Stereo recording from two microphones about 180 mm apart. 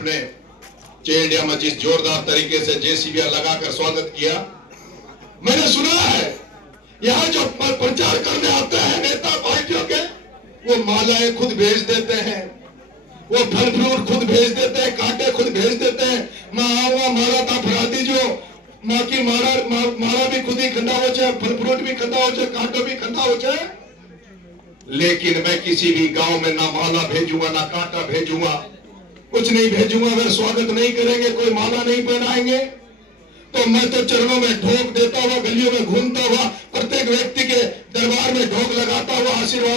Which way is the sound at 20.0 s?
65° right (ahead or behind).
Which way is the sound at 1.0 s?
65° right (ahead or behind).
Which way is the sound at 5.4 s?
65° right (ahead or behind).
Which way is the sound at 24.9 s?
65° right (ahead or behind).